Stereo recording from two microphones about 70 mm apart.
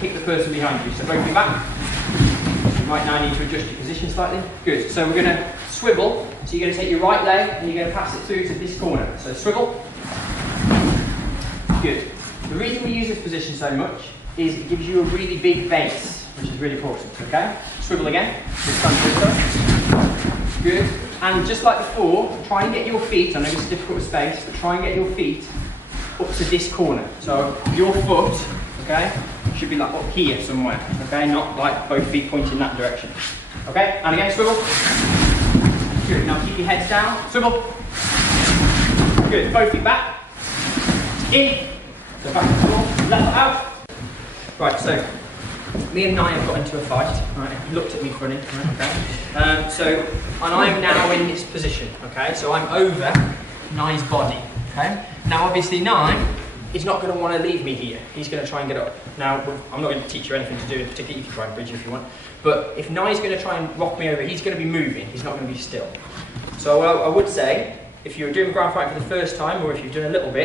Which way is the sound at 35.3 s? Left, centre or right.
Right.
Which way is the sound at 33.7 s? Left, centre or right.
Centre.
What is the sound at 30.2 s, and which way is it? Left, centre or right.
Speech, left.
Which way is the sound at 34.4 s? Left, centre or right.
Left.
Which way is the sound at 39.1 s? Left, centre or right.
Left.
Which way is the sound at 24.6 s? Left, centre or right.
Left.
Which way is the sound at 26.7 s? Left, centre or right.
Left.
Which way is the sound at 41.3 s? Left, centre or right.
Left.